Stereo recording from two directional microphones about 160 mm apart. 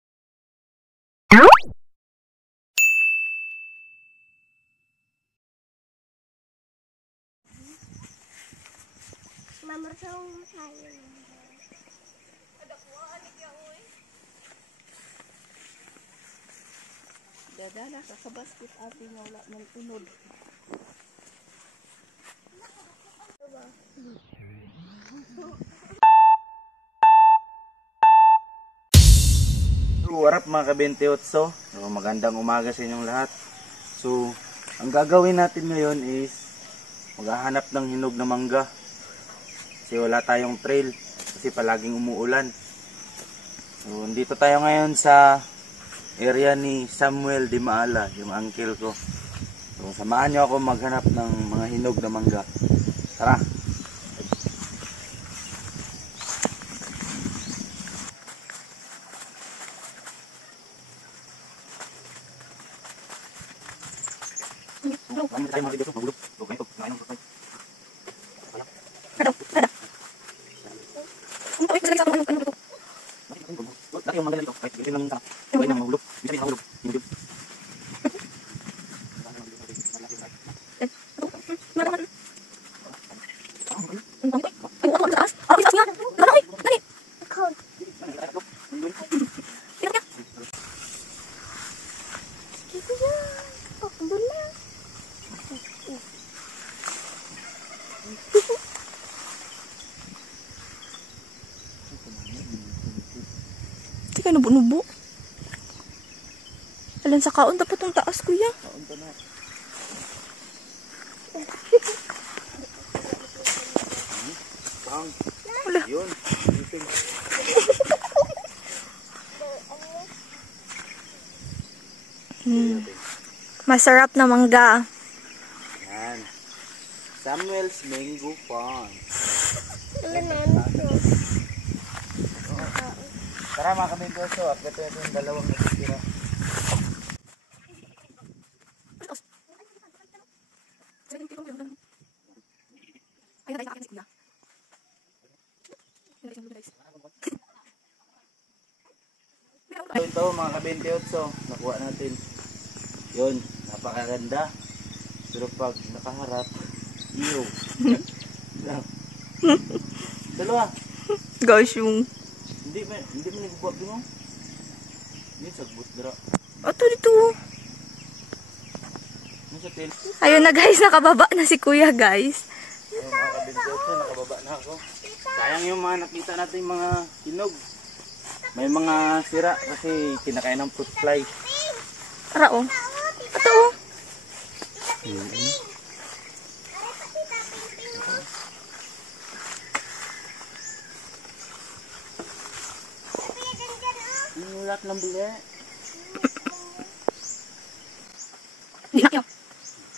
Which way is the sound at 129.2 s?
5° right (ahead or behind).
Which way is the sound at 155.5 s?
20° right (ahead or behind).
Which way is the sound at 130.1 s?
60° right (ahead or behind).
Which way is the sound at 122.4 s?
20° right (ahead or behind).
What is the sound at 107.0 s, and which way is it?
Speech, 30° right (ahead or behind).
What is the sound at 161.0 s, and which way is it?
Speech, centre (ahead or behind).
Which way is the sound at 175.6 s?
10° right (ahead or behind).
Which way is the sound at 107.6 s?
5° right (ahead or behind).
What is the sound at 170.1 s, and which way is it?
A woman's voice, centre (ahead or behind).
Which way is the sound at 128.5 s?
30° right (ahead or behind).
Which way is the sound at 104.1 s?
25° right (ahead or behind).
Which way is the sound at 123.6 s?
Centre (ahead or behind).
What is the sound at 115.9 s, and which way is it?
Speech, 40° right (ahead or behind).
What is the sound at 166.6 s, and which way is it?
Speech, 10° right (ahead or behind).